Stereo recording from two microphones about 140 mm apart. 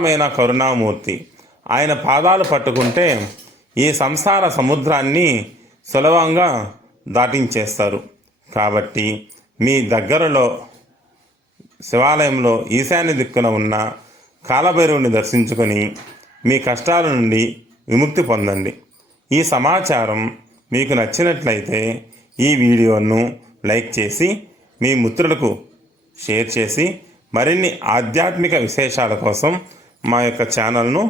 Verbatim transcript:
మైన కరుణామూర్తి. ఆయన పాదాలు పట్టుకుంటే ఈ సంసార సముద్రాన్ని సులభంగా దాటించేస్తారు. కాబట్టి మీ దగ్గరలో శివాలయంలో ఈశాన్య దిక్కున ఉన్న కాలభైరవుని దర్శించుకొని మీ కష్టాల నుండి విముక్తి పొందండి. ఈ సమాచారం మీకు నచ్చినట్లయితే ఈ వీడియోను లైక్ చేసి మీ మిత్రులకు షేర్ చేసి మరిన్ని ఆధ్యాత్మిక విశేషాల కోసం మా యొక్క ఛానల్ను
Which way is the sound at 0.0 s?
25° right (ahead or behind).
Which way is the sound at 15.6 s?
20° right (ahead or behind).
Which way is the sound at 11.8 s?
20° right (ahead or behind).